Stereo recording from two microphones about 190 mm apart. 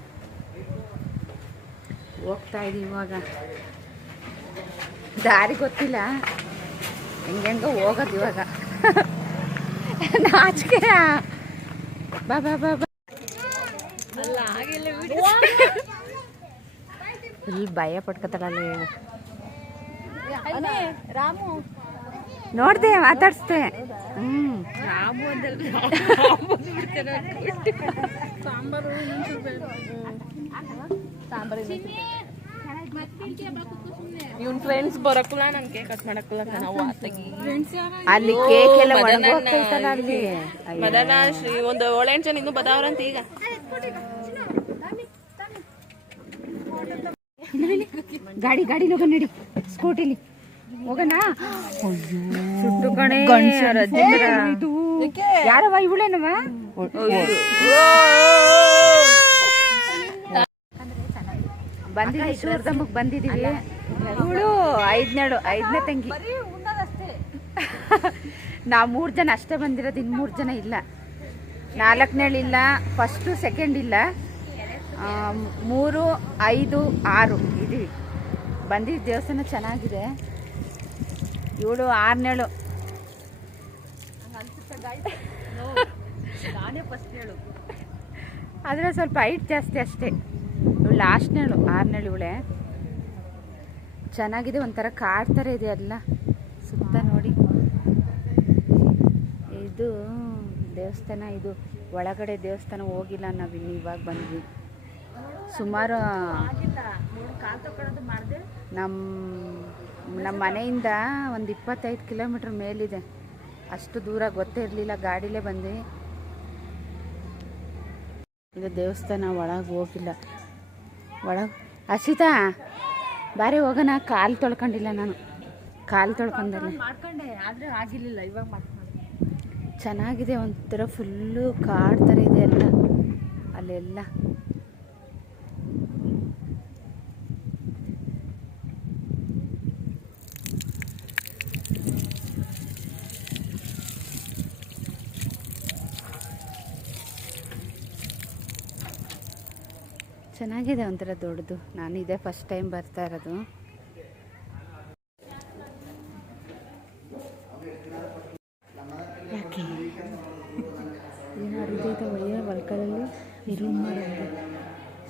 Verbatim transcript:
ಹೋಗ್ತಾ ಇದೀವಿ ಇವಾಗ. ದಾರಿ ಗೊತ್ತಿಲ್ಲ, ಹೆಂಗೆಂಗೋ ಹೋಗೋದು ಇವಾಗ. ನಾಚಿಕೆ ಬಾ ಬಾ ಬಾ ಬಾ. ಫುಲ್ ಭಯ ಪಡ್ಕೊತಾಳಲ್ಲ. ಹೇಳು ರಾಮು ನೋಡ್ದೆ, ಮಾತಾಡ್ಸ್ದೆ. ಹ್ಮ್ ರಾಮು ಸಾಂಬಾರು ಇವನ್ ಫ್ರೆಂಡ್ಸ್ ಬರಕ್ಕಲ್ಲ, ನನ್ ಕೇಕ್ ಕಟ್ ಮಾಡಕ್ಕಲ್ಲ. ನಾವು ಅಲ್ಲಿ ಕೇಕ್ ಎಲ್ಲ ಒಣಗೋಗ್ತೈತಲ್ಲ ಅಲ್ಲಿ. ಮದನ ಶ್ರೀ ಒಂದು ಏಳೆಂಟು ಜನ ಇನ್ನು ಬದಾವ್ರಂತ ಈಗ. ಗಾಡಿ ಗಾಡಿ ಹೋಗೋಣ ನಡಿ, ಸ್ಕೂಟಿಲಿ ಹೋಗೋಣ. ಯಾರವ ಇವಳೇನವ? ಬಂದಿದ್ದೀವಿ ಶಿವರ್ಧಮ್ಮಗ್ ಬಂದಿದ್ದೀವಿ. ಇವಳು ಐದನೇಳು ಐದನೇ ತಂಗಿ. ನಾವು ಮೂರು ಜನ ಅಷ್ಟೇ ಬಂದಿರೋದು, ಇನ್ನು ಮೂರು ಜನ ಇಲ್ಲ. ನಾಲ್ಕನೇಳು ಇಲ್ಲ, ಫಸ್ಟು ಸೆಕೆಂಡ್ ಇಲ್ಲ, ಮೂರು ಐದು ಆರು ಇದೀವಿ. ಬಂದಿದ್ದು ದೇವಸ್ಥಾನ ಚೆನ್ನಾಗಿದೆ. ಇವಳು ಆರನೇಳು. ಆದರೆ ಸ್ವಲ್ಪ ಹೈಟ್ ಜಾಸ್ತಿ ಅಷ್ಟೇ. ಇವಳು ಲಾಸ್ಟ್ನೇಳು, ಆರನೇಳು ಇವಳೆ. ಚೆನ್ನಾಗಿದೆ, ಒಂಥರ ಕಾಡ್ ಥರ ಇದೆ ಎಲ್ಲ ಸುತ್ತ ನೋಡಿ. ಇದು ದೇವಸ್ಥಾನ, ಇದು ಒಳಗಡೆ ದೇವಸ್ಥಾನ ಹೋಗಿಲ್ಲ ನಾವು, ಇನ್ನು ಇವಾಗ ಬಂದ್ವಿ. ಸುಮಾರು ನಮ್ಮ ನಮ್ಮ ಮನೆಯಿಂದ ಒಂದು ಇಪ್ಪತ್ತೈದು ಕಿಲೋಮೀಟ್ರ್ ಮೇಲಿದೆ. ಅಷ್ಟು ದೂರ ಗೊತ್ತೇ ಇರಲಿಲ್ಲ, ಗಾಡಿಲೇ ಬಂದ್ವಿ. ಇದು ದೇವಸ್ಥಾನ, ಒಳಗೆ ಹೋಗಿಲ್ಲ. ಒಳಗೆ ಹಸಿತಾ ಬಾರಿ ಹೋಗೋಣ. ಕಾಲು ತೊಳ್ಕೊಂಡಿಲ್ಲ ನಾನು, ಕಾಲು ತೊಳ್ಕೊಂಡಲ್ಲ ಮಾಡ್ಕೊಂಡೆ, ಆದರೆ ಆಗಿರಲಿಲ್ಲ. ಇವಾಗ ಮಾಡ್ಕೊಂಡು ಚೆನ್ನಾಗಿದೆ, ಒಂಥರ ಫುಲ್ಲು ಕಾಡು ಥರ ಇದೆ ಎಲ್ಲ ಅಲ್ಲೆಲ್ಲ. ಚೆನ್ನಾಗಿದೆ, ಒಂಥರ ದೊಡ್ಡದು. ನಾನು ಇದೇ ಫಸ್ಟ್ ಟೈಮ್ ಬರ್ತಾ ಇರೋದು. ಯಾಕೆ ಏನು ಅರ್ಧೈತೆ ಒಳ್ಳೆಯ ಒಳಕಲಲ್ಲಿ ರೂಮ್ ಮಾಡೋದು.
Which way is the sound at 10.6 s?
5° right (ahead or behind).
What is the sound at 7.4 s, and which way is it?
Speech, centre (ahead or behind).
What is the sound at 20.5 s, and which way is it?
Speech, 25° right (ahead or behind).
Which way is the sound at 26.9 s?
45° left (ahead or behind).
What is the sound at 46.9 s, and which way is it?
Clip-clop, 40° right (ahead or behind).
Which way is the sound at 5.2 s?
Centre (ahead or behind).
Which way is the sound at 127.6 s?
60° right (ahead or behind).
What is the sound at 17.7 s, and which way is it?
Speech, 10° right (ahead or behind).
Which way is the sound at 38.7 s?
45° right (ahead or behind).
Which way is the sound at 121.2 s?
15° right (ahead or behind).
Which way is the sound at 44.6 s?
40° right (ahead or behind).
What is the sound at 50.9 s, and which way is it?
Speech, 20° right (ahead or behind).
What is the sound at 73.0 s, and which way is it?
Speech, centre (ahead or behind).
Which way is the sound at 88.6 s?
5° right (ahead or behind).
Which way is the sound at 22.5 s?
10° right (ahead or behind).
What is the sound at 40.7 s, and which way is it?
A woman's voice, 40° right (ahead or behind).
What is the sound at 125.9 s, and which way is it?
A woman's voice, 15° right (ahead or behind).